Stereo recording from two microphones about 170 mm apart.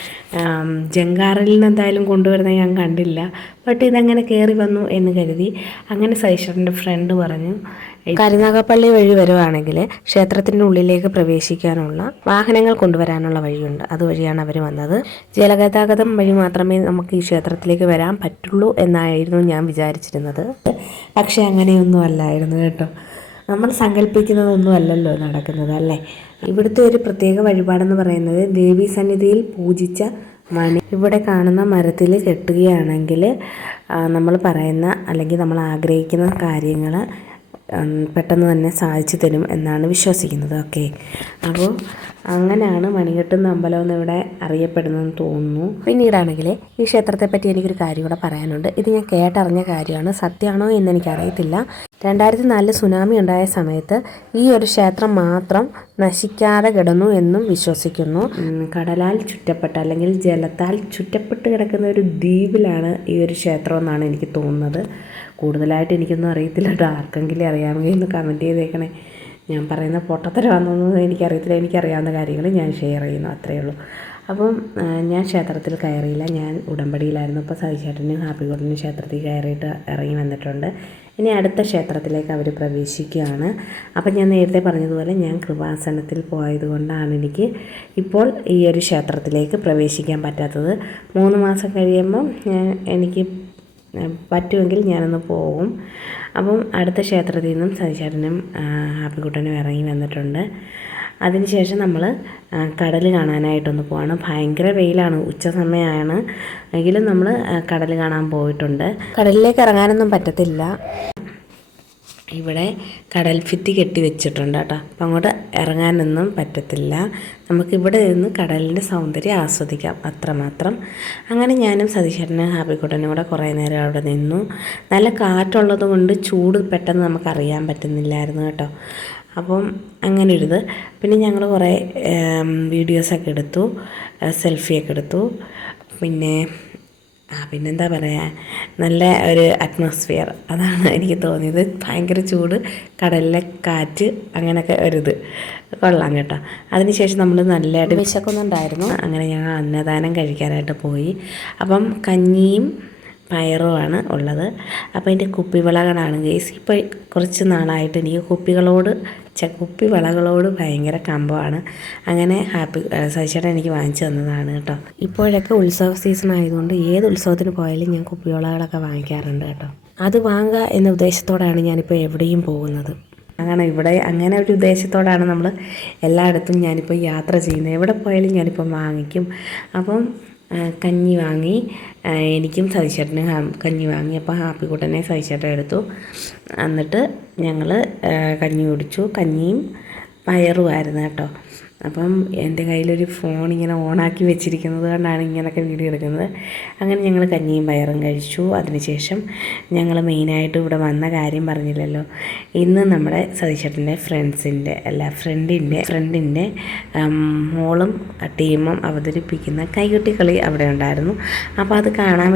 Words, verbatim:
ജങ്കാറിൽ നിന്ന് എന്തായാലും കൊണ്ടുവരുന്നത് ഞാൻ കണ്ടില്ല. ബട്ട് ഇതങ്ങനെ കയറി വന്നു എന്ന് കരുതി. അങ്ങനെ സൈഷറിൻ്റെ ഫ്രണ്ട് പറഞ്ഞു, കരുനാഗപ്പള്ളി വഴി വരുവാണെങ്കിൽ ക്ഷേത്രത്തിൻ്റെ ഉള്ളിലേക്ക് പ്രവേശിക്കാനുള്ള വാഹനങ്ങൾ കൊണ്ടുവരാനുള്ള വഴിയുണ്ട്, അതുവഴിയാണ് അവർ വന്നത്. ജലഗതാഗതം വഴി മാത്രമേ നമുക്ക് ഈ ക്ഷേത്രത്തിലേക്ക് വരാൻ പറ്റുള്ളൂ എന്നായിരുന്നു ഞാൻ വിചാരിച്ചിരുന്നത്. പക്ഷേ അങ്ങനെയൊന്നും അല്ലായിരുന്നു കേട്ടോ. നമ്മൾ സങ്കല്പിക്കുന്നതൊന്നും അല്ലല്ലോ നടക്കുന്നത്, അല്ലേ? ഇവിടുത്തെ ഒരു പ്രത്യേക വഴിപാടെന്ന് പറയുന്നത് ദേവീ സന്നിധിയിൽ പൂജിച്ച മണി ഇവിടെ കാണുന്ന മരത്തിൽ കെട്ടുകയാണെങ്കിൽ നമ്മൾ പറയുന്ന അല്ലെങ്കിൽ നമ്മൾ ആഗ്രഹിക്കുന്ന കാര്യങ്ങൾ പെട്ടെന്ന് തന്നെ സാധിച്ചു തരും എന്നാണ് വിശ്വസിക്കുന്നത്. ഓക്കെ, അപ്പോൾ അങ്ങനെയാണ് മണികെട്ടുന്ന അമ്പലം എന്ന് ഇവിടെ അറിയപ്പെടുന്നതെന്ന് തോന്നുന്നു. പിന്നീടാണെങ്കിൽ ഈ ക്ഷേത്രത്തെ പറ്റി എനിക്കൊരു കാര്യം കൂടെ പറയാനുണ്ട്. ഇത് ഞാൻ കേട്ടറിഞ്ഞ കാര്യമാണ്, സത്യമാണോ എന്ന് എനിക്കറിയത്തില്ല. രണ്ടായിരത്തി നാലിൽ സുനാമി ഉണ്ടായ സമയത്ത് ഈ ഒരു ക്ഷേത്രം മാത്രം നശിക്കാതെ കിടന്നു എന്നും വിശ്വസിക്കുന്നു. കടലാൽ ചുറ്റപ്പെട്ട അല്ലെങ്കിൽ ജലത്താൽ ചുറ്റപ്പെട്ട് കിടക്കുന്ന ഒരു ദ്വീപിലാണ് ഈ ഒരു ക്ഷേത്രം എന്നാണ് എനിക്ക് തോന്നുന്നത്. കൂടുതലായിട്ട് എനിക്കൊന്നും അറിയത്തില്ല കേട്ടോ. ആർക്കെങ്കിലും അറിയാമെങ്കിൽ ഒന്ന് കമൻറ്റ് ചെയ്തേക്കണേ. ഞാൻ പറയുന്ന പൊട്ടത്തരമാണെന്നൊന്നും എനിക്കറിയത്തില്ല. എനിക്കറിയാവുന്ന കാര്യങ്ങൾ ഞാൻ ഷെയർ ചെയ്യുന്നു, അത്രയേ ഉള്ളൂ. അപ്പം ഞാൻ ക്ഷേത്രത്തിൽ കയറിയില്ല, ഞാൻ ഉടമ്പടിയിലായിരുന്നു. അപ്പോൾ സതിചേട്ടനും ഹാപ്പികോട്ടനും ക്ഷേത്രത്തിൽ കയറിയിട്ട് ഇറങ്ങി വന്നിട്ടുണ്ട്. ഇനി അടുത്ത ക്ഷേത്രത്തിലേക്ക് അവർ പ്രവേശിക്കുകയാണ്. അപ്പം ഞാൻ നേരത്തെ പറഞ്ഞതുപോലെ ഞാൻ കൃപാസനത്തിൽ പോയതുകൊണ്ടാണ് എനിക്ക് ഇപ്പോൾ ഈ ഒരു ക്ഷേത്രത്തിലേക്ക് പ്രവേശിക്കാൻ പറ്റാത്തത്. മൂന്ന് മാസം കഴിയുമ്പം ഞാൻ എനിക്ക് പറ്റുമെങ്കിൽ ഞാനൊന്ന് പോകും. അപ്പം അടുത്ത ക്ഷേത്രത്തിൽ നിന്നും സതിചേട്ടനും ഹാപ്പിക്കുട്ടനും ഇറങ്ങി വന്നിട്ടുണ്ട്. അതിനുശേഷം നമ്മൾ കടൽ കാണാനായിട്ടൊന്ന് പോവാണ്. ഭയങ്കര വെയിലാണ്, ഉച്ച സമയമാണ്, എങ്കിലും നമ്മൾ കടൽ കാണാൻ പോയിട്ടുണ്ട്. കടലിലേക്ക് ഇറങ്ങാനൊന്നും പറ്റത്തില്ല, ഇവിടെ കടൽ ഭിത്തി കെട്ടി വെച്ചിട്ടുണ്ട് കേട്ടോ. അപ്പം അങ്ങോട്ട് ഇറങ്ങാനൊന്നും പറ്റത്തില്ല. നമുക്കിവിടെ നിന്ന് കടലിൻ്റെ സൗന്ദര്യം ആസ്വദിക്കാം, അത്രമാത്രം. അങ്ങനെ ഞാനും സതീശേട്ടനും ഹാപ്പിക്കുട്ടനും കൂടെ കുറേ നേരം അവിടെ നിന്നു. നല്ല കാറ്റുള്ളത് കൊണ്ട് ചൂട് പെട്ടെന്ന് നമുക്കറിയാൻ പറ്റുന്നില്ലായിരുന്നു കേട്ടോ. അപ്പം അങ്ങനെ ഒരു ഇത്. പിന്നെ ഞങ്ങൾ കുറേ വീഡിയോസൊക്കെ എടുത്തു, സെൽഫിയൊക്കെ എടുത്തു. പിന്നെ ആ പിന്നെന്താ പറയുക, നല്ല ഒരു അറ്റ്മോസ്ഫിയർ, അതാണ് എനിക്ക് തോന്നിയത്. ഭയങ്കര ചൂട്, കടലിലെ കാറ്റ്, അങ്ങനെയൊക്കെ ഒരിത് കൊള്ളാം കേട്ടോ. അതിനുശേഷം നമ്മൾ നല്ലതായിട്ട് വിശക്കുന്നുണ്ടായിരുന്നു. അങ്ങനെ ഞങ്ങൾ അന്നദാനം കഴിക്കാനായിട്ട് പോയി. അപ്പം കഞ്ഞിയും പയറുമാണ് ഉള്ളത്. അപ്പോൾ എൻ്റെ കുപ്പിവിളകളാണ് ഗൈസ്. ഇപ്പോൾ കുറച്ച് നാളായിട്ട് എനിക്ക് കുപ്പികളോട് കുപ്പിവിളകളോട് ഭയങ്കര കമ്പമാണ്. അങ്ങനെ ഹാപ്പി സതിച്ചേട്ടൻ എനിക്ക് വാങ്ങിച്ചു തന്നതാണ് കേട്ടോ. ഇപ്പോഴൊക്കെ ഉത്സവ സീസൺ ആയതുകൊണ്ട് ഏത് ഉത്സവത്തിന് പോയാലും ഞാൻ കുപ്പിവിളകളൊക്കെ വാങ്ങിക്കാറുണ്ട് കേട്ടോ. അത് വാങ്ങുക എന്ന ഉദ്ദേശത്തോടാണ് ഞാനിപ്പോൾ എവിടെയും പോകുന്നത്. അങ്ങനെ ഇവിടെ അങ്ങനെ ഒരു ഉദ്ദേശത്തോടാണ് നമ്മൾ എല്ലായിടത്തും ഞാനിപ്പോൾ യാത്ര ചെയ്യുന്നത്. എവിടെ പോയാലും ഞാനിപ്പോൾ വാങ്ങിക്കും. അപ്പം കഞ്ഞി വാങ്ങി, എനിക്കും സതിച്ചേട്ടനും കഞ്ഞി വാങ്ങി. അപ്പോൾ ഹാപ്പിക്കുട്ടനെ സതിച്ചേട്ടൻ എടുത്തു. എന്നിട്ട് ഞങ്ങൾ കഞ്ഞി കുടിച്ചു. കഞ്ഞിയും പയറുമായിരുന്നു കേട്ടോ. അപ്പം എൻ്റെ കയ്യിലൊരു ഫോൺ ഇങ്ങനെ ഓണാക്കി വെച്ചിരിക്കുന്നത് കൊണ്ടാണ് ഇങ്ങനെയൊക്കെ വീഡിയോ എടുക്കുന്നത്. അങ്ങനെ ഞങ്ങൾ കഞ്ഞിയും പയറും കഴിച്ചു. അതിനുശേഷം ഞങ്ങൾ മെയിനായിട്ട് ഇവിടെ വന്ന കാര്യം പറഞ്ഞില്ലല്ലോ. ഇന്ന് നമ്മുടെ സതീശേട്ടൻ്റെ ഫ്രണ്ട്സിൻ്റെ അല്ല ഫ്രണ്ടിൻ്റെ ഫ്രണ്ടിൻ്റെ മോളും ടീമും അവതരിപ്പിക്കുന്ന കൈകൊട്ടിക്കളി അവിടെ ഉണ്ടായിരുന്നു. അപ്പോൾ അത് കാണാൻ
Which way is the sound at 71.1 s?
15° left (ahead or behind).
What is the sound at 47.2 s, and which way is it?
A woman's voice, 15° left (ahead or behind).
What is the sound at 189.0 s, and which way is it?
A woman's voice, 10° left (ahead or behind).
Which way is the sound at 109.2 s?
25° left (ahead or behind).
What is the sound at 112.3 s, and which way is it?
A woman's voice, 15° left (ahead or behind).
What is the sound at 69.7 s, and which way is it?
A woman's voice, 15° left (ahead or behind).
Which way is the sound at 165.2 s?
20° left (ahead or behind).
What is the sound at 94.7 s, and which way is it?
A woman's voice, 20° left (ahead or behind).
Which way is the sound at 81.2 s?
5° left (ahead or behind).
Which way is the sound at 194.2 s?
5° left (ahead or behind).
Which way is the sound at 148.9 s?
5° left (ahead or behind).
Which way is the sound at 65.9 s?
10° left (ahead or behind).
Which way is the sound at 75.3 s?
15° left (ahead or behind).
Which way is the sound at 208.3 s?
Centre (ahead or behind).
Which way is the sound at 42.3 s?
20° left (ahead or behind).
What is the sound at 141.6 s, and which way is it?
A woman's voice, 15° left (ahead or behind).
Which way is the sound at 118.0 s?
15° left (ahead or behind).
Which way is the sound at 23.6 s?
30° left (ahead or behind).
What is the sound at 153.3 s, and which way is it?
A woman's voice, 10° left (ahead or behind).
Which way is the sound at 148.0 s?
25° left (ahead or behind).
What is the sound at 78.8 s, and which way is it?
Speech, 5° left (ahead or behind).